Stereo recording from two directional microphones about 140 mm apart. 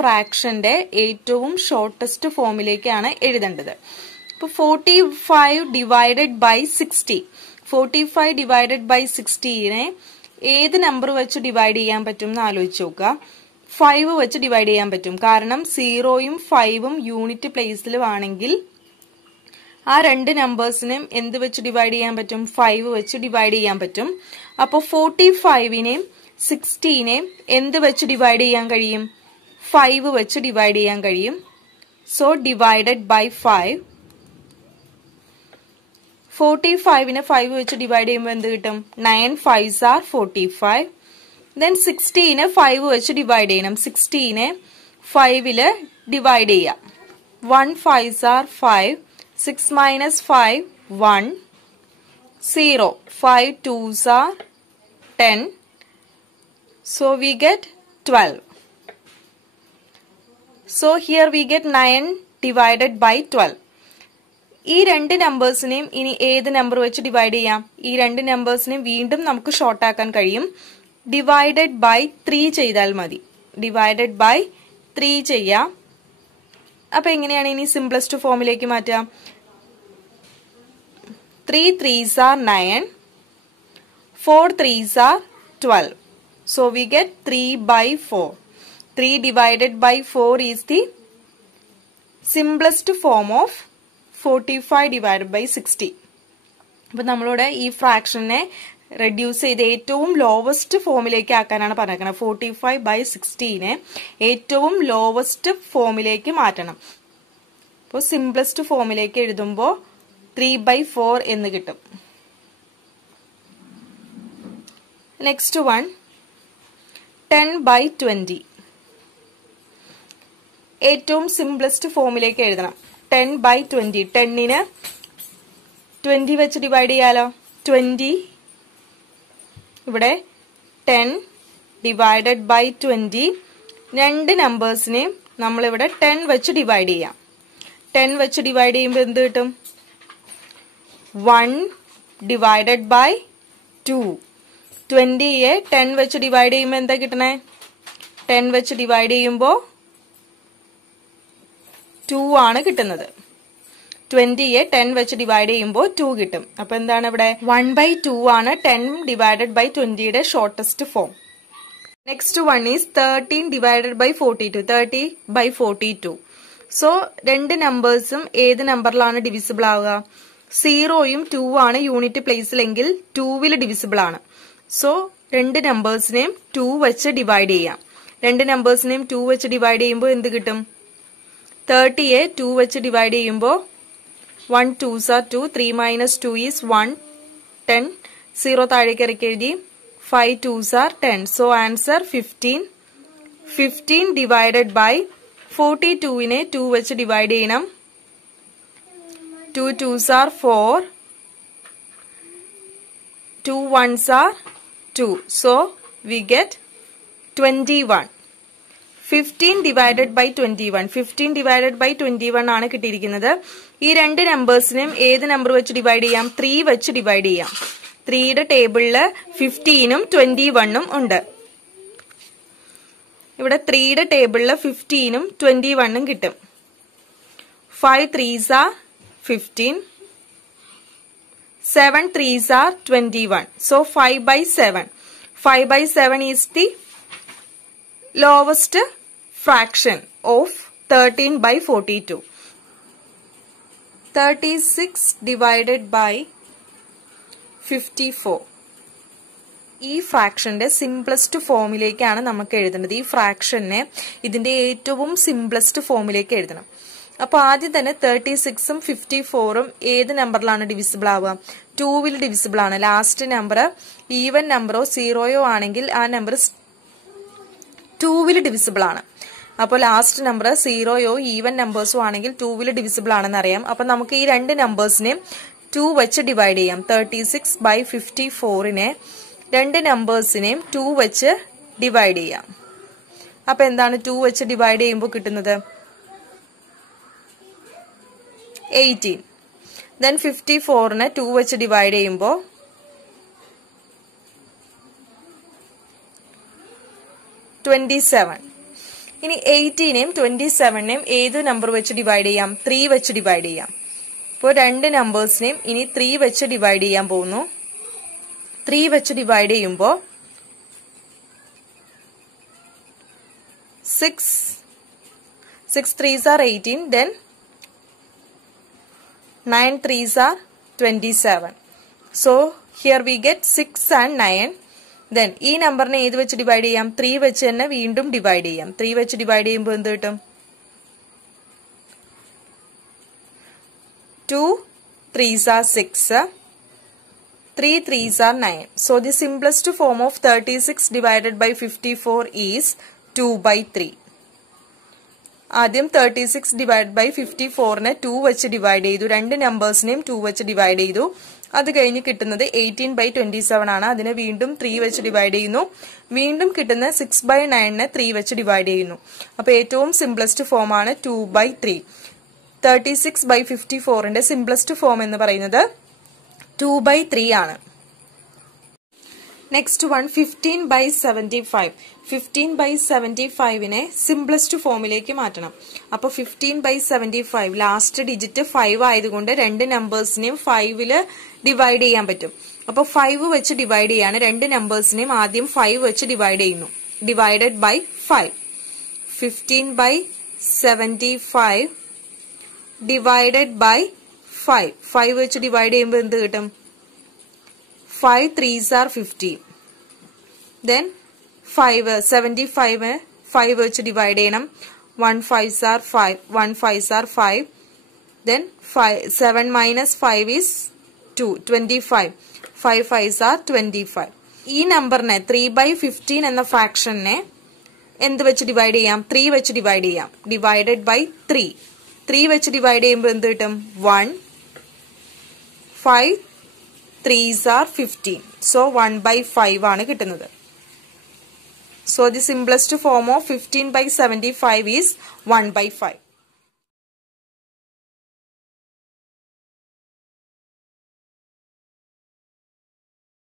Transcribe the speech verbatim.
ഫ്രാക്ഷന്റെ ഏറ്റവും ഷോർട്ടസ്റ്റ് ഫോമിലേക്കാണ് എഴുതേണ്ടത്. ഇപ്പൊ forty five divided by sixty forty five divided by സിക്സ്റ്റീനെ ഏത് നമ്പർ വെച്ച് ഡിവൈഡ് ചെയ്യാൻ പറ്റും എന്ന് ആലോചിച്ച് നോക്കുക. ഫൈവ് വെച്ച് ഡിവൈഡ് ചെയ്യാൻ പറ്റും. കാരണം സീറോയും ഫൈവും യൂണിറ്റ് പ്ലേസിലും ആണെങ്കിൽ ആ രണ്ട് നമ്പേഴ്സിനെയും എന്ത് വെച്ച് ഡിവൈഡ് ചെയ്യാൻ പറ്റും? ഫൈവ് വെച്ച് ഡിവൈഡ് ചെയ്യാൻ പറ്റും. അപ്പൊ ഫോർട്ടി ഫൈവിനെയും സിക്സ്റ്റീനെയും എന്ത് വെച്ച് ഡിവൈഡ് ചെയ്യാൻ കഴിയും? ഫൈവ് വെച്ച് ഡിവൈഡ് ചെയ്യാൻ കഴിയും. So divided by five. Forty ഫൈവിനെ five വെച്ച് ഡിവൈഡ് ചെയ്യുമ്പോൾ എന്ത് കിട്ടും? Nine fives R forty five. Then സിക്സ്റ്റീനെ five വെച്ച് ഡിവൈഡ് ചെയ്യണം. സിക്സ്റ്റീനെ ഫൈവില് ഡിവൈഡ് ചെയ്യാം. One fives R five. Six minus five one. Zero. Five two's R ten. So we get twelve. So here we get nine divided by twelve. ഈ രണ്ട് നമ്പേഴ്സിനെയും ഇനി ഏത് number വെച്ച് divide ചെയ്യാം? ഈ രണ്ട് നമ്പേഴ്സിനെയും വീണ്ടും നമുക്ക് ഷോർട്ട് ആക്കാൻ കഴിയും. ഡിവൈഡഡ് ബൈ ത്രീ ചെയ്താൽ മതി. ഡിവൈഡഡ് ബൈ ത്രീ ചെയ്യാം. അപ്പൊ എങ്ങനെയാണ് ഇനി സിംപ്ലസ്റ്റ് ഫോമിലേക്ക് മാറ്റാം? Three threes are nine. Four threes are twelve. So we get three by four. Three divided by four is the simplest form of forty five divided by sixty. അപ്പൊ നമ്മളോട് ഈ ഫ്രാക്ഷനെ reduce ചെയ്ത് ഏറ്റവും ലോവസ്റ്റ് ഫോമിലേക്ക് ആക്കാനാണ് പറഞ്ഞേക്കുന്നത്. Forty five by സിക്സ്റ്റീനെ ഏറ്റവും lowest ഫോമിലേക്ക് മാറ്റണം. അപ്പോൾ സിംപ്ലസ്റ്റ് ഫോമിലേക്ക് എഴുതുമ്പോൾ ത്രീ ബൈ ഫോർ എന്ന് കിട്ടും. Next one, ten by twenty. ഏറ്റവും സിംപ്ലസ്റ്റ് ഫോമിലേക്ക് എഴുതണം. Ten by twenty. ടെന്നിന് ട്വന്റി വെച്ച് ഡിവൈഡ് ചെയ്യാലോ. ട്വന്റി ഇവിടെ ടെൻ ഡിവൈഡഡ് ബൈ ട്വന്റി. രണ്ട് നമ്പേഴ്സിനെയും നമ്മളിവിടെ ടെൻ വെച്ച് ഡിവൈഡ് ചെയ്യാം. ടെൻ വെച്ച് ഡിവൈഡ് ചെയ്യുമ്പോൾ എന്ത് കിട്ടും? One divided by two. ട്വന്റിയെ ten വെച്ച് ഡിവൈഡ് ചെയ്യുമ്പോൾ എന്താ കിട്ടണേ? ടെൻ വെച്ച് ഡിവൈഡ് ചെയ്യുമ്പോൾ ടു ആണ് കിട്ടുന്നത്. ട്വന്റിയെ ടെൻ വെച്ച് ഡിവൈഡ് ചെയ്യുമ്പോൾ ടു കിട്ടും. അപ്പൊ എന്താണ് ഇവിടെ? വൺ ബൈ ടു ആണ് ten divided by ട്വന്റിയുടെ shortest form. Next one is thirteen divided by forty to. Thirty by forty to. So രണ്ട് നമ്പേഴ്സും ഏത് നമ്പറിലാണ് ഡിവിസിബിൾ ആവുക? സീറോയും ടു ആണ് യൂണിറ്റ് പ്ലേസിലെങ്കിൽ ടൂവിൽ ഡിവിസിബിൾ ആണ്. സോ രണ്ട് നമ്പേഴ്സിനെയും ടു വെച്ച് ഡിവൈഡ് ചെയ്യാം. രണ്ട് നമ്പേഴ്സിനെയും ടു വെച്ച് ഡിവൈഡ് ചെയ്യുമ്പോൾ എന്ത് കിട്ടും? തേർട്ടിയെ ടു വെച്ച് ഡിവൈഡ് ചെയ്യുമ്പോൾ one two's R to. Three minus two is one. Ten. Zero താഴേക്ക് ഇറക്കി എഴുതി. Five two's R ten. So answer fifteen. Fifteen divided by forty ടുവിനെ to വെച്ച് ഡിവൈഡ് ചെയ്യണം. To two's R four. To ones are to. So we get twenty one. Fifteen divided by twenty one. Fifteen divided by twenty one ആണ് കിട്ടിയിരിക്കുന്നത്. ഈ രണ്ട് നമ്പേഴ്സിനെയും ഏത് number വെച്ച് divide ചെയ്യാം? Three വെച്ച് ഡിവൈഡ് ചെയ്യാം. ത്രീയുടെ ടേബിളില് ഫിഫ്റ്റീനും ട്വന്റി വണ്ണും ഉണ്ട്. ഇവിടെ ത്രീയുടെ ടേബിളില് ഫിഫ്റ്റീനും ട്വന്റി വണ്ണും കിട്ടും. five threes are fifteen. seven threes are twenty-one. So five by seven. five by seven is the lowest fraction of thirteen by forty-two. thirty-six divided by fifty-four. ഈ ഫ്രാക്ഷന്റെ സിംപ്ലസ്റ്റ് ഫോമിലേക്കാണ് നമുക്ക് എഴുതേണ്ടത്. ഈ ഫ്രാക്ഷനെ ഇതിന്റെ ഏറ്റവും സിംപ്ലസ്റ്റ് ഫോമിലേക്ക് എഴുതണം. അപ്പൊ ആദ്യം തന്നെ തേർട്ടി സിക്സും ഫിഫ്റ്റി ഫോറും ഏത് നമ്പറിലാണ് ഡിവിസിബിൾ ആവുക? ടൂവിൽ ഡിവിസിബിൾ ആണ്. ലാസ്റ്റ് നമ്പർ ഈവൻ നമ്പറോ സീറോയോ ആണെങ്കിൽ ആ നമ്പർ ടൂവിൽ ഡിവിസിബിൾ ആണ്. അപ്പോൾ ലാസ്റ്റ് നമ്പർ സീറോയോ ഈവൻ നമ്പേഴ്സോ ആണെങ്കിൽ ടൂവിൽ ഡിവിസിബിൾ ആണെന്ന് അറിയാം. അപ്പൊ നമുക്ക് ഈ രണ്ട് നമ്പേഴ്സിനെ ടു വെച്ച് ഡിവൈഡ് ചെയ്യാം. തേർട്ടി സിക്സ് ബൈ ഫിഫ്റ്റി ഫോറിനെ രണ്ട് നമ്പേഴ്സിനെയും ടു വെച്ച് ഡിവൈഡ് ചെയ്യാം. അപ്പൊ എന്താണ് ടു വെച്ച് ഡിവൈഡ് ചെയ്യുമ്പോൾ കിട്ടുന്നത്? എയ്റ്റീൻ. ദെൻ ഫിഫ്റ്റി ഫോറിനെ ടു വെച്ച് ഡിവൈഡ് ചെയ്യുമ്പോൾ ട്വന്റി സെവൻ. ഇനി എയ്റ്റീനെയും ട്വന്റി സെവനെയും ഏത് നമ്പർ വെച്ച് ഡിവൈഡ് ചെയ്യാം? ത്രീ വെച്ച് ഡിവൈഡ് ചെയ്യാം. ഇപ്പോൾ രണ്ട് നമ്പേഴ്സിനെയും ഇനി ത്രീ വെച്ച് ഡിവൈഡ് ചെയ്യാൻ പോകുന്നു. ത്രീ വെച്ച് ഡിവൈഡ് ചെയ്യുമ്പോൾ six six threes are eighteen. Then nine threes are twenty-seven. So here we get six and nine. Then ഈ നമ്പറിനെ ഏത് വെച്ച് ഡിവൈഡ് ചെയ്യാം? ത്രീ വെച്ച് തന്നെ വീണ്ടും ഡിവൈഡ് ചെയ്യാം. ത്രീ വെച്ച് ഡിവൈഡ് ചെയ്യുമ്പോൾ എന്ത് കിട്ടും? two threes are six. three threes are nine. So the simplest form of thirty-six divided by fifty-four is two by three. ആദ്യം thirty six divide by fifty ഫോറിനെ to വെച്ച് ഡിവൈഡ് ചെയ്തു. രണ്ട് നമ്പേഴ്സിനെയും to വെച്ച് divide ചെയ്തു. അത് കഴിഞ്ഞ് കിട്ടുന്നത് എയ്റ്റീൻ ബൈ ട്വന്റി സെവൻ ആണ്. അതിനെ വീണ്ടും ത്രീ വെച്ച് ഡിവൈഡ് ചെയ്യുന്നു. വീണ്ടും കിട്ടുന്ന സിക്സ് ബൈ നയനെ ത്രീ വെച്ച് ഡിവൈഡ് ചെയ്യുന്നു. അപ്പൊ ഏറ്റവും സിംപ്ലസ്റ്റ് ഫോം ആണ് to by three. Thirty six by fifty ഫോറിന്റെ സിംപ്ലസ്റ്റ് ഫോം എന്ന് പറയുന്നത് ടു ബൈ ത്രീ ആണ്. Next one fifteen by seventy five. Fifteen by seventy ഫൈവിനെ simplest ഫോമിലേക്ക് മാറ്റണം. അപ്പൊ fifteen by seventy five last digit five ആയതുകൊണ്ട് രണ്ട് നമ്പേഴ്സിനെയും ഫൈവില് ഡിവൈഡ് ചെയ്യാൻ പറ്റും. അപ്പൊ ഫൈവ് വെച്ച് ഡിവൈഡ് ചെയ്യാണ്. രണ്ട് നമ്പേഴ്സിനെയും ആദ്യം ഫൈവ് വെച്ച് ഡിവൈഡ് ചെയ്യുന്നു. Divided by five. Fifteen by seventy five divided by five. Five വെച്ച് ഡിവൈഡ് ചെയ്യുമ്പോൾ എന്ത് കിട്ടും? five threes are fifteen. Then five seventy-five five വെച്ച് ഡിവൈഡ് ചെയ്യണം. one fives are five. one fives are five. Then five seven minus five is two. twenty-five. five fives are twenty-five. ഈ നമ്പറിനെ three by fifteen എന്ന ഫ്രാക്ഷനെ എന്ത് വെച്ച് divide ചെയ്യാം? Three വെച്ച് divide ചെയ്യാം. Divided by three. ത്രീ വെച്ച് ഡിവൈഡ് ചെയ്യുമ്പോൾ എന്ത് കിട്ടും? One. Five threes are fifteen. So one by five ആണ് കിട്ടുന്നത്. So the simplest form of fifteen by seventy-five is one by five.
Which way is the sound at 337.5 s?
20° right (ahead or behind).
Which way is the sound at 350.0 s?
20° right (ahead or behind).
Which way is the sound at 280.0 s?
15° right (ahead or behind).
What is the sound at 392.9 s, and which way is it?
A woman's voice, 25° right (ahead or behind).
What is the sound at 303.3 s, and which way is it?
A woman's voice, 20° right (ahead or behind).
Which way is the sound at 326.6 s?
20° right (ahead or behind).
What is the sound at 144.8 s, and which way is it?
A woman's voice, 15° right (ahead or behind).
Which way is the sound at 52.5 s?
5° right (ahead or behind).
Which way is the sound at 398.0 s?
25° right (ahead or behind).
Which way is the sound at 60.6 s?
10° right (ahead or behind).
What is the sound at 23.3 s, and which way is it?
A woman's voice, 15° right (ahead or behind).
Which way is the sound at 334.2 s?
20° right (ahead or behind).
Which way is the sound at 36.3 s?
15° right (ahead or behind).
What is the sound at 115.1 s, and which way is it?
Speech, 20° right (ahead or behind).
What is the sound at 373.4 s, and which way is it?
A woman's voice, 30° right (ahead or behind).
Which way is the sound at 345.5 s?
25° right (ahead or behind).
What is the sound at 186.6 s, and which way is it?
A woman's voice, 5° right (ahead or behind).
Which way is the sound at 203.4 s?
10° right (ahead or behind).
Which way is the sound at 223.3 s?
10° right (ahead or behind).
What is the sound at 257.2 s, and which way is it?
A woman's voice, 20° right (ahead or behind).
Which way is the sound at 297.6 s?
15° right (ahead or behind).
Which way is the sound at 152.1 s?
10° right (ahead or behind).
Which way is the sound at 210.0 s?
15° right (ahead or behind).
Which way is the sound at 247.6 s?
20° right (ahead or behind).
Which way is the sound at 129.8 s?
15° right (ahead or behind).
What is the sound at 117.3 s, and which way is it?
Speech, 20° right (ahead or behind).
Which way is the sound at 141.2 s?
15° right (ahead or behind).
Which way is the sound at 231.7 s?
10° right (ahead or behind).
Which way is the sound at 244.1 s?
20° right (ahead or behind).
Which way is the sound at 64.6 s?
15° right (ahead or behind).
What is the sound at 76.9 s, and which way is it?
A woman's voice, 10° right (ahead or behind).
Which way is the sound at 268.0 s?
20° right (ahead or behind).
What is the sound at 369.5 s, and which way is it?
A woman's voice, 25° right (ahead or behind).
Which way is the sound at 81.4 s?
15° right (ahead or behind).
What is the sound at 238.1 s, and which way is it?
Speech, 15° right (ahead or behind).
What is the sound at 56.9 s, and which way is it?
A woman's voice, centre (ahead or behind).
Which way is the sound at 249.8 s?
20° right (ahead or behind).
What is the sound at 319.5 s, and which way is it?
A woman's voice, 20° right (ahead or behind).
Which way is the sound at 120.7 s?
15° right (ahead or behind).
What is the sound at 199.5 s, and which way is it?
A woman's voice, 5° right (ahead or behind).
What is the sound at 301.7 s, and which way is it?
A woman's voice, 15° right (ahead or behind).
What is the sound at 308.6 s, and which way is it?
A woman's voice, 20° right (ahead or behind).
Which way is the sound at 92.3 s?
15° right (ahead or behind).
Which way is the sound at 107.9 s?
15° right (ahead or behind).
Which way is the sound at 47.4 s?
5° right (ahead or behind).